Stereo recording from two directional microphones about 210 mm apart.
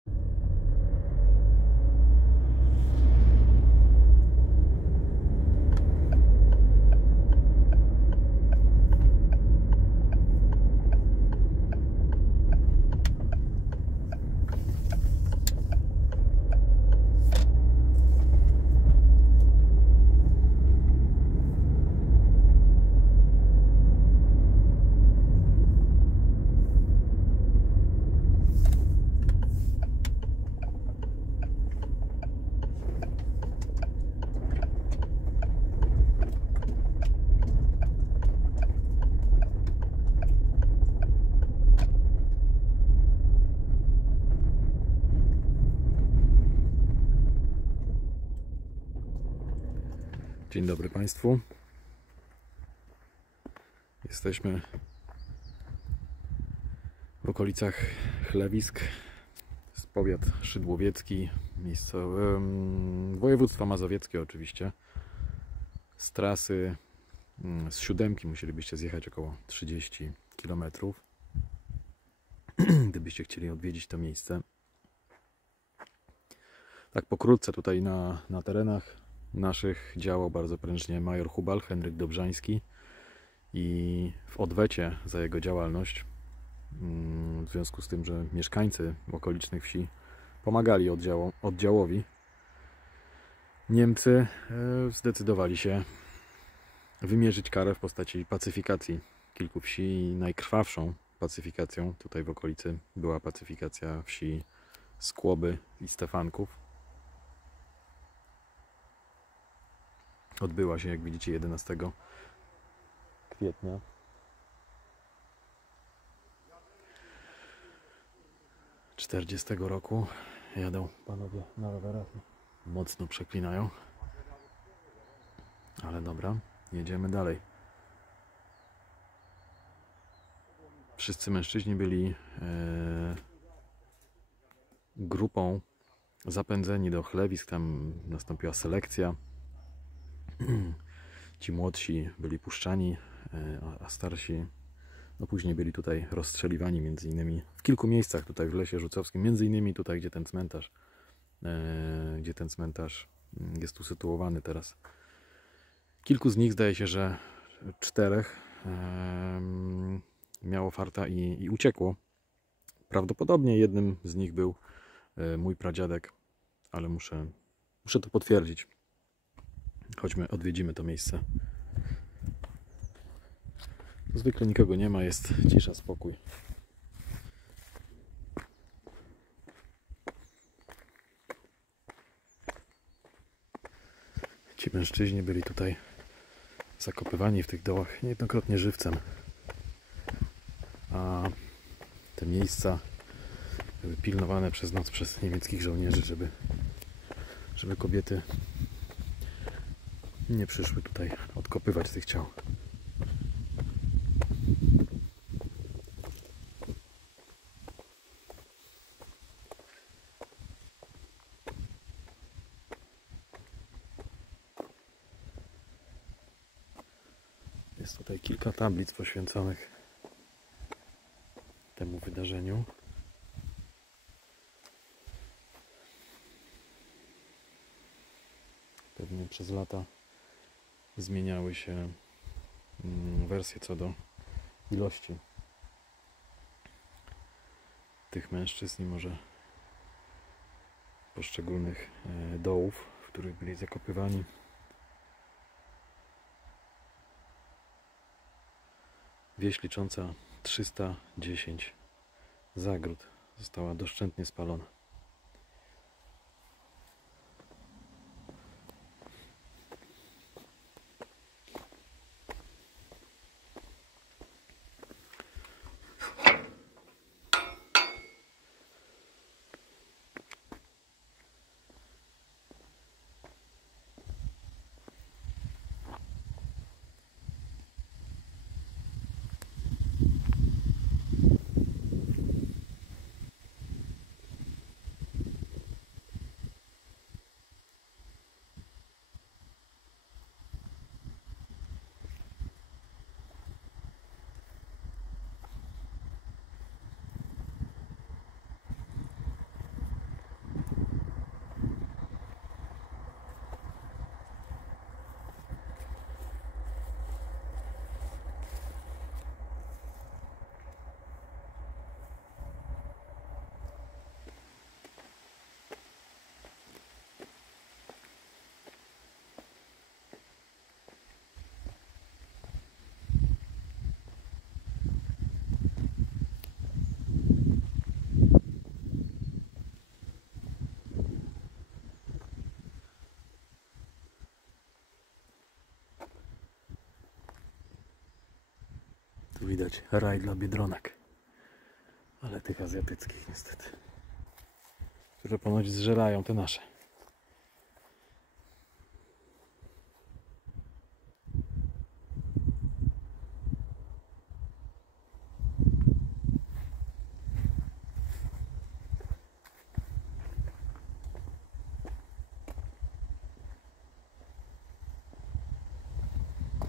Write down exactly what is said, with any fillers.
Dzień dobry Państwu. Jesteśmy w okolicach Chlewisk, z powiat szydłowiecki, miejscowe, województwa mazowieckie oczywiście. Z trasy z siódemki musielibyście zjechać około trzydzieści kilometrów, gdybyście chcieli odwiedzić to miejsce. Tak pokrótce tutaj na, na terenach naszych działał bardzo prężnie major Hubal, Henryk Dobrzański, i w odwecie za jego działalność, w związku z tym, że mieszkańcy okolicznych wsi pomagali oddziału, oddziałowi, Niemcy zdecydowali się wymierzyć karę w postaci pacyfikacji kilku wsi i najkrwawszą pacyfikacją tutaj w okolicy była pacyfikacja wsi Skłoby i Stefanków. Odbyła się, jak widzicie, jedenastego kwietnia. czterdziestego roku. Jadą panowie na rowerach. Mocno przeklinają. Ale dobra, jedziemy dalej. Wszyscy mężczyźni byli e, grupą zapędzeni do Chlewisk. Tam nastąpiła selekcja. Ci młodsi byli puszczani, a starsi no później byli tutaj rozstrzeliwani, między innymi w kilku miejscach tutaj w Lesie Rzucowskim, między innymi tutaj, gdzie ten cmentarz, gdzie ten cmentarz jest usytuowany teraz. Kilku z nich, zdaje się, że czterech miało farta i, i uciekło. Prawdopodobnie jednym z nich był mój pradziadek, ale muszę, muszę to potwierdzić. Chodźmy, odwiedzimy to miejsce. Zwykle nikogo nie ma, jest cisza, spokój. Ci mężczyźni byli tutaj zakopywani w tych dołach niejednokrotnie żywcem. A te miejsca były pilnowane przez noc przez niemieckich żołnierzy, żeby, żeby kobiety nie przyszły tutaj odkopywać tych ciał. Jest tutaj kilka tablic poświęconych temu wydarzeniu. Pewnie przez lata zmieniały się wersje co do ilości tych mężczyzn i może poszczególnych dołów, w których byli zakopywani. Wieś licząca trzysta dziesięć zagród została doszczętnie spalona. Tu widać raj dla biedronek, ale tych azjatyckich niestety, które ponoć zżerają te nasze.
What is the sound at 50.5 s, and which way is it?
Speech, 5° left (ahead or behind).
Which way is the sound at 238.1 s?
5° left (ahead or behind).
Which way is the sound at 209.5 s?
5° right (ahead or behind).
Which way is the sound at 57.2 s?
5° left (ahead or behind).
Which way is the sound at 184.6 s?
10° left (ahead or behind).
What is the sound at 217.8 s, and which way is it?
Speech, 20° left (ahead or behind).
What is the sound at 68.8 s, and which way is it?
Speech, 5° left (ahead or behind).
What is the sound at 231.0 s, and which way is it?
Speech, 5° left (ahead or behind).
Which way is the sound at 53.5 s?
Centre (ahead or behind).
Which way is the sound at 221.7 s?
10° left (ahead or behind).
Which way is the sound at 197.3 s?
20° left (ahead or behind).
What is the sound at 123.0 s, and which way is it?
Speech, 5° left (ahead or behind).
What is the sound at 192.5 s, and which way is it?
Speech, 15° left (ahead or behind).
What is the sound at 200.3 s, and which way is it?
Speech, 15° left (ahead or behind).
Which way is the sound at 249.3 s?
5° left (ahead or behind).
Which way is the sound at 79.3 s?
5° left (ahead or behind).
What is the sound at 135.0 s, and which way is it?
Speech, 5° left (ahead or behind).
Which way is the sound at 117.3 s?
5° left (ahead or behind).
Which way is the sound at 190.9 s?
10° left (ahead or behind).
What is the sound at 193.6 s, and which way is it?
Speech, centre (ahead or behind).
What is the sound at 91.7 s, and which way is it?
Speech, 10° left (ahead or behind).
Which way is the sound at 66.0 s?
5° left (ahead or behind).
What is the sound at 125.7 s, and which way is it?
Speech, 5° left (ahead or behind).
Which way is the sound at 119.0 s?
5° left (ahead or behind).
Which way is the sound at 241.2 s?
5° left (ahead or behind).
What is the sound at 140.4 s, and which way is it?
Speech, 5° left (ahead or behind).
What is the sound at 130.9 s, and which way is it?
Speech, 5° left (ahead or behind).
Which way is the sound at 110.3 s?
5° left (ahead or behind).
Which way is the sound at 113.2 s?
20° right (ahead or behind).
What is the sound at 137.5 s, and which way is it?
Speech, 5° left (ahead or behind).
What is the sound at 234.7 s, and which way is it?
Speech, 15° left (ahead or behind).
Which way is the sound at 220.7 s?
5° right (ahead or behind).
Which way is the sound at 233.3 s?
Centre (ahead or behind).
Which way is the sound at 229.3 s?
20° left (ahead or behind).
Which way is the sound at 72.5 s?
15° left (ahead or behind).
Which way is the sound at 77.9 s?
20° left (ahead or behind).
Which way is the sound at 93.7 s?
10° left (ahead or behind).